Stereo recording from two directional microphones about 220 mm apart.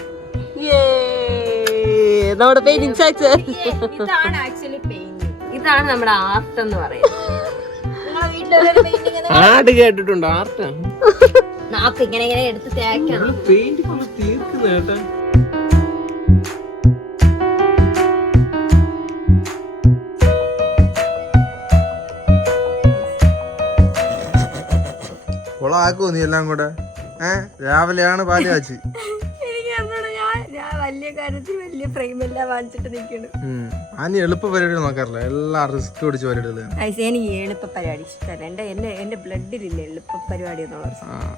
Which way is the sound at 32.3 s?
15° right (ahead or behind).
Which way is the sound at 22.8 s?
Centre (ahead or behind).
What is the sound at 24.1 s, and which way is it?
Music, 10° right (ahead or behind).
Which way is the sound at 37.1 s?
35° right (ahead or behind).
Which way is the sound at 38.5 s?
5° right (ahead or behind).